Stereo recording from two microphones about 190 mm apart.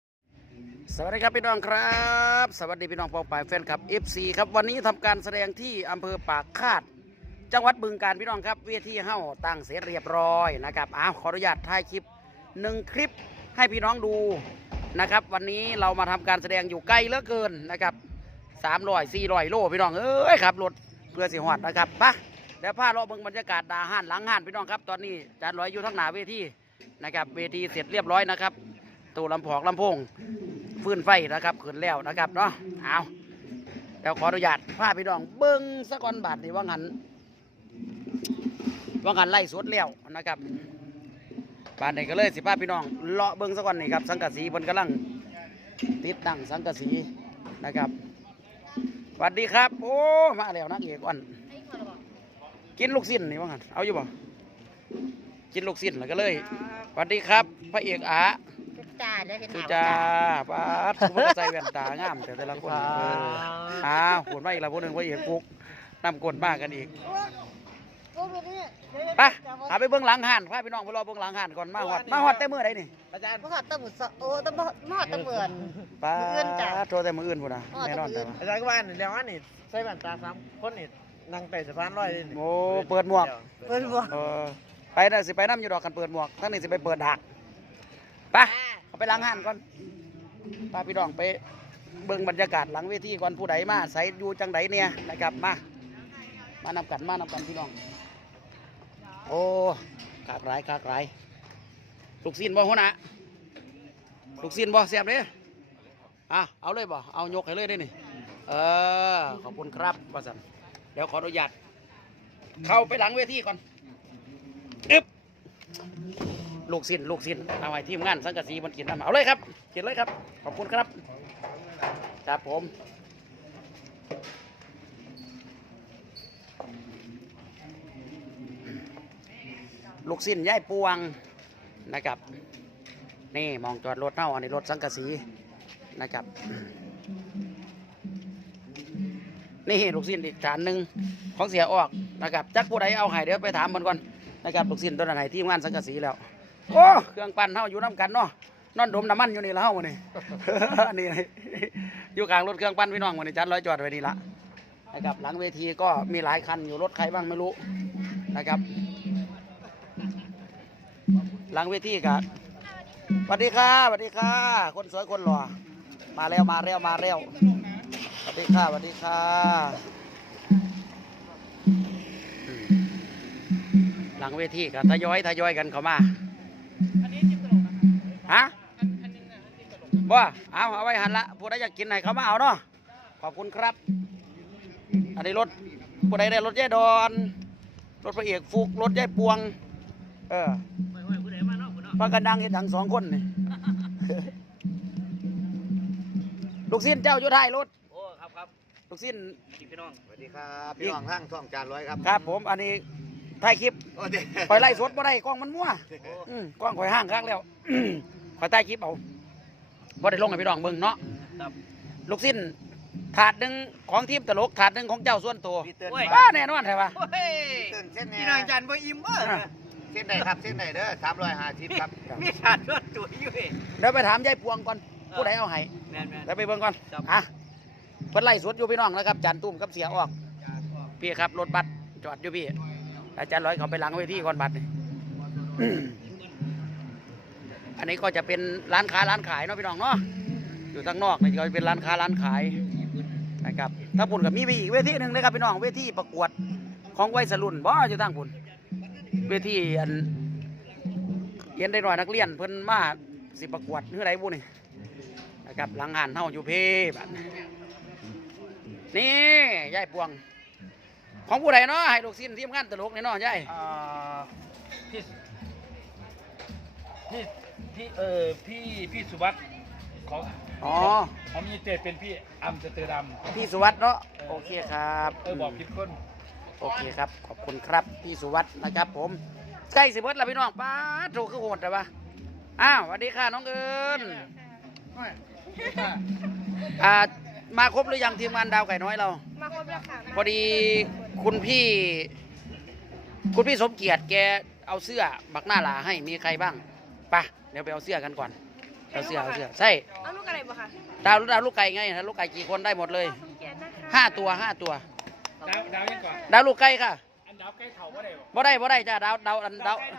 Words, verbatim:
สวัสดีครับพี่น้องครับสวัสดีพี่น้องปองปายแฟนคลับ เอฟ ซี ครับวันนี้ทำการแสดงที่อำเภอปากคาดจังหวัดบึงกาฬพี่น้องครับเวทีเฮ้าตั้งเสร็จเรียบร้อยนะครับอ้าวขออนุญาตถ่ายคลิปหนึ่งคลิปให้พี่น้องดูนะครับวันนี้เรามาทำการแสดงอยู่ไกลเหลือเกินนะครับสามร้อยสี่ร้อยโลพี่น้องเอ้ยครับรถเพื่อสิหอดนะครับปะเดี๋ยวพาเราเบิ่งบรรยากาศดาห้านหลังห้านพี่น้องครับตอนนี้จานร้อยอยู่ทั้งหน้าเวทีนะครับเวทีเสร็จเรียบร้อยนะครับตู้ลำพอกลำโพงฟื้นไฟนะครับขึ้นแล้วนะครับเนาะเอาเดี๋ยวขออนุญาตพาพี่น้องเบิ้งสักก่อนบาทนี่ว่างันว่างันไล่สดแล้วนะครับบาทนี่ก็เลยสิพาพี่น้องเลาะเบิ้งสักก่อนนี่ครับสังกะสีบนกำลังติดตั้งสังกะสีนะครับสวัสดีครับโอ้มาแล้วนักเอกวันกินลูกสิ้นนี่ว่างันเอาอยู่บ่กินลูกสิ้นแล้วก็เลยสวัสดีครับพระเอกอาสุจ่าป้าสุภาพใส่แว่นตางามแต่แต่ละคนอ้าวขนมาอีกแล้วพวกหนึ่งว่าเอกปุ๊กนำกลมากกันอีกไปหาไปเบื้องหลังหันพาพี่น้องไปรอเบื้องหลังหันก่อนมาหอดมาหอดแต่เมื่อไรนี่อาจารย์มาหอดแต่เมื่อโอ้แต่มาหอดแต่เมื่อป้าโทรแต่เมื่ออื่นพูดนะแน่นอนแต่อาจารย์ก็ว่าเดี๋ยวอันนี้ใส่แว่นตาซ้ำคนนี่นั่งแต่สะพานลอยเลยโอ้เปิดหมวกเปิดหมวกไปนะสิไปน้ำอยู่ดอกกันเปิดหมวกทั้งนี้สิไปเปิดดักไปเอาไปล้างหันก่อนพาพี่น้องไปเบิ่งบรรยากาศหลังเวทีก่อนผู้ใดมาใส่อยู่จังไดเนี่ยนะครับมามานำกันมานำกันพี่น้องโอ้ขากไรขากไรลูกซีนบ่หัวหน้าลูกซีนบ่เสียบเลยอ่ะเอาเลยบ่เอายกให้เลยได้นี่เออขอบคุณครับว่าสันเดี๋ยวขออนุญาตเข้าไปหลังเวทีก่อนอึ๊บลูกสิ้นลูกสิ้นเอาไว้ทีมงานสังกะสีมันกินน้ำเอาเลยครับกินเลยครับขอบคุณครับครับผมลูกสิ้นย่ายปวงนะครับนี่มองจอดรถเน่าอันนี้รถสังกะสีนะครับนี่ลูกสิ้นอีกฐานหนึ่งของเสียออกนะครับจักผู้ใดเอาให้เดี๋ยวไปถามมันก่อนนะครับลูกสิ้นตัวไหนทีมงานสังกะสีแล้วโอ้เครื่องปั่นเท่าอยู่น้ำกันเนาะนอนดมน้ำมันอยู่นี่แล้ววันนี้นี่อยู่กลางรถเครื่องปั่นพี่น้องวันนี้จัดร้อยจอดไว้นี่ละนะครับหลังเวทีก็มีหลายคันอยู่รถใครบ้างไม่รู้นะครับ หลังเวทีครับสวัสดีค่ะสวัสดีค่ะคนสวยคนหล่อมาแล้วมาแล้วมาแล้วสวัสดีค่ะสวัสดีค่ะหลังเวทีครับทยอยทยอยกันเข้ามาอันนี้จิ้มตลกนะคะฮะอันอันนึงอ่ะจิ้มตลกบ่เอาเอาไว้หันละผู้ใดอยากกินไหนเขามาเอาเนาะขอบคุณครับอันนี้รถผู้ใดได้รถยายดอนรถพระเอกฟุกรถยายปวงเออพากันดังเห็นดังสองคนนี่ลูกสิ้นเจ้าอยู่ท้ายรถโอ้ครับครับลูกสิ้นพี่น้องสวัสดีครับพี่น้องทั้งช่องจานร้อยครับครับผมอันนี้ถ่ายคลิปคอยไล่สดบ่ได้กล้องมันมั่วกล้องคอยห้างครั้งแล้วคอยถ่ายคลิปเอาบ่ได้ลงให้พี่น้องเบิ่งเนาะลูกสิ้นถาดหนึ่งของทีมตลกถาดหนึ่งของเจ้าส่วนตัวบ้าแน่นอนใช่ปะพี่น้องจันบ่อิ่มบ่เส้นใดครับเส้นใดเด้อสามร้อยห้าสิบครับมีถาดส่วนตัวอยู่เดี๋ยวไปถามยายพวงก่อนผู้ใดเอาให้เดี๋ยวไปเบิ่งก่อนอ่ะเพิ่นไล่สดอยู่พี่น้องนะครับจันตุ้มกับเสียออกพี่ครับรถบัสจอดอยู่พี่อาจารย์ร้อยเขาไปล้างเวทีก่อนบัสอันนี้ก็จะเป็นร้านค้าร้านขายเนาะพี่น้องเนาะอยู่ทางนอกนี่ก็จะเป็นร้านค้าร้านขายนะครับถ้าปุ่นกับมีไปอีกเวทีหนึ่งนะครับพี่น้องเวทีประกวดของวัยรุ่นบ่อยู่ทางปุ่นเวทีอันเรียนได้หน่อยนักเรียนเพิ่นมาสิประกวดเรื่องไรบุนี่นะครับหลังหันเฮาอยู่เพแบบนี่ยายปวงของผู้ใดเนาะให้ลูกศิษย์ทีมงานตลกนี่เนาะยายพี่พี่พี่เออพี่พี่สุวัสดิ์ของอ๋อของมีเตเป็นพี่อัมสเตอร์ดัมพี่สุวัสดิ์เนาะโอเคครับเออบอกผิดคนโอเคครับขอบคุณครับพี่สุวัสดิ์นะครับผมใกล้สิบเบิร์ดแล้วพี่น้องป้าโถคือโหดแต่ว่าอ้าวสวัสดีค่ะน้องเอิญอ่ามาครบหรือยังทีมงานดาวไก่น้อยเรามาครบแล้วค่ะพอดีคุณพี่คุณพี่สมเกียรติแกเอาเสื้อบักหน้าหลาให้มีใครบ้างป่ะเดี๋ยวไปเอาเสื้อกันก่อนเอาเสื้อเอาเสื้อใช่เอาลูกอะไรบ้างคะดาวดาวลูกไก่ไงถ้าลูกไก่กี่คนได้หมดเลยห้าตัวห้าตัวดาวดาวยังก่อนดาวลูกไก่ค่ะอันดาวไก่เข่าบ่ได้บ่ได้บ่ได้จ้าดาวดาวอันดาว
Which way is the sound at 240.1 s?
50° right (ahead or behind).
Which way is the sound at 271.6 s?
10° right (ahead or behind).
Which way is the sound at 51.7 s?
5° left (ahead or behind).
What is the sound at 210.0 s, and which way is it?
A man's voice, 5° left (ahead or behind).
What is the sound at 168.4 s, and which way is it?
Speech, 20° left (ahead or behind).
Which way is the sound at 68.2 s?
25° right (ahead or behind).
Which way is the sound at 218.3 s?
10° right (ahead or behind).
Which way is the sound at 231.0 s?
5° left (ahead or behind).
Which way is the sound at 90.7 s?
20° left (ahead or behind).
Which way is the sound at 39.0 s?
25° left (ahead or behind).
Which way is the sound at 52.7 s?
10° left (ahead or behind).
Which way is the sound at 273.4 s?
15° left (ahead or behind).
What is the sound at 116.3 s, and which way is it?
Speech, 25° left (ahead or behind).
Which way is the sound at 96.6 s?
25° left (ahead or behind).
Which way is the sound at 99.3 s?
20° left (ahead or behind).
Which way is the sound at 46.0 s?
20° left (ahead or behind).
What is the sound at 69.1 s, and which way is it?
Speech, 10° left (ahead or behind).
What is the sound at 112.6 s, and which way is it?
Speech, 30° left (ahead or behind).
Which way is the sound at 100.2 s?
30° left (ahead or behind).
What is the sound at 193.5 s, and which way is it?
Music, centre (ahead or behind).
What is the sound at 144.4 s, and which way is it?
A man's voice, 20° left (ahead or behind).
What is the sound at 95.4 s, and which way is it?
Speech, 15° left (ahead or behind).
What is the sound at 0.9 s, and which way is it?
Speech, 10° left (ahead or behind).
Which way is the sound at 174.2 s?
5° left (ahead or behind).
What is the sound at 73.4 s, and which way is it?
Speech, 20° right (ahead or behind).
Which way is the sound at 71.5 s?
10° left (ahead or behind).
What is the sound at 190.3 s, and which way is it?
Speech, 15° left (ahead or behind).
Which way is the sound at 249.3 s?
10° left (ahead or behind).